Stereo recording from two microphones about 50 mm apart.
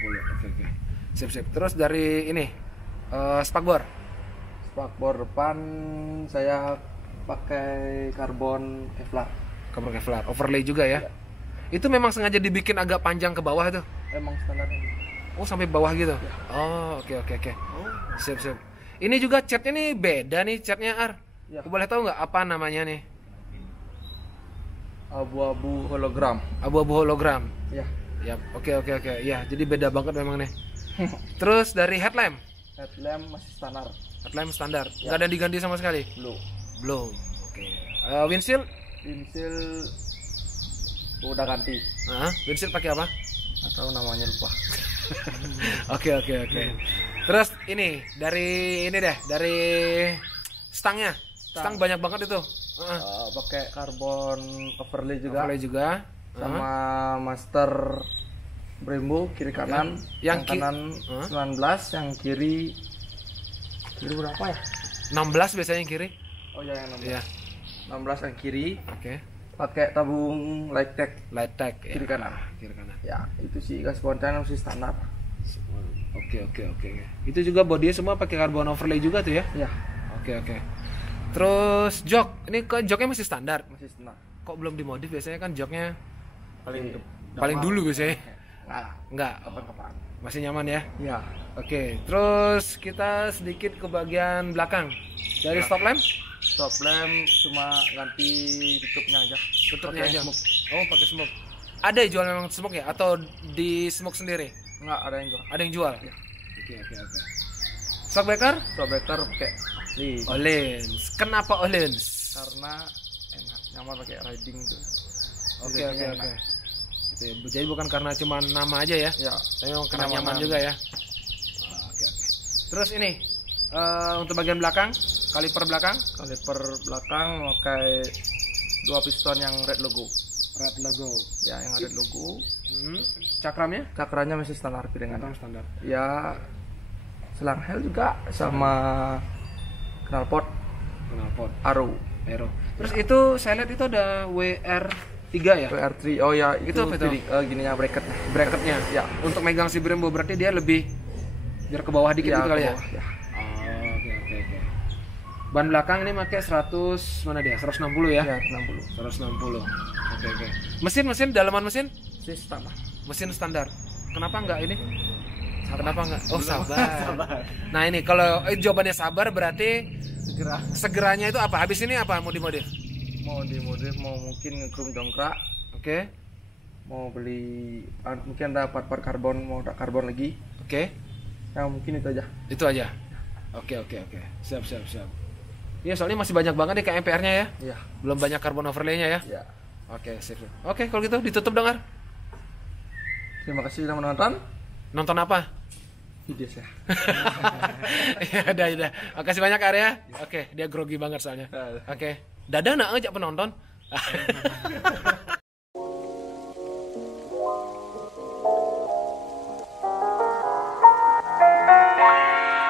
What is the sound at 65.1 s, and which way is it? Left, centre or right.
Speech, centre.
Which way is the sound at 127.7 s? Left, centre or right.
Right.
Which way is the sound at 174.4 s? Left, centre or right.
Centre.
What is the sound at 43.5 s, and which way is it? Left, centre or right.
Speech, right.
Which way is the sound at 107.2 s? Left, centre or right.
Right.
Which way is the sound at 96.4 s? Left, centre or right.
Right.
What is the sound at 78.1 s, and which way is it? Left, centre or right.
Speech, left.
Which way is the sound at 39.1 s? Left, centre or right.
Right.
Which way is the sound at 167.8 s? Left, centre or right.
Centre.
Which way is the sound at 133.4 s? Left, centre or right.
Left.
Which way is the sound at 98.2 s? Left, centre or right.
Right.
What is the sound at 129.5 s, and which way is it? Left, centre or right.
Speech, right.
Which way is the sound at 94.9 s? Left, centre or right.
Right.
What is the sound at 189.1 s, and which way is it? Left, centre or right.
Speech, centre.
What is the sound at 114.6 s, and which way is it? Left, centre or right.
Squawk, right.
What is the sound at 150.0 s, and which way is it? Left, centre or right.
Speech, centre.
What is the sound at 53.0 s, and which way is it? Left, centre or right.
Bird, right.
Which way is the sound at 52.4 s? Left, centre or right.
Right.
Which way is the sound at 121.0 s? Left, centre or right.
Right.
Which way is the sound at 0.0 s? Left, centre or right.
Centre.